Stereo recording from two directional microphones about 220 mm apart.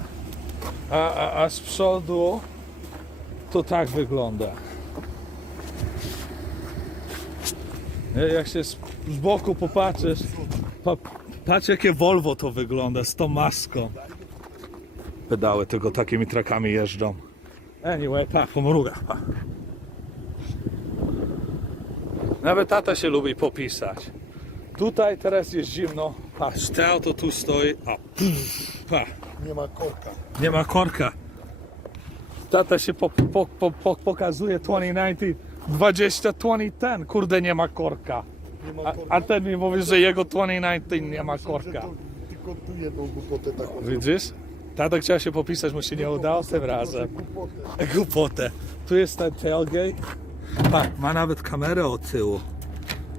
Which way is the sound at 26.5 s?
55° left (ahead or behind).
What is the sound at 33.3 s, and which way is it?
Speech, 5° right (ahead or behind).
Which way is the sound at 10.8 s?
20° left (ahead or behind).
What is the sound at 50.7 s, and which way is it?
Speech, 10° left (ahead or behind).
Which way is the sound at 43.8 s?
5° left (ahead or behind).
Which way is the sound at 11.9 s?
25° left (ahead or behind).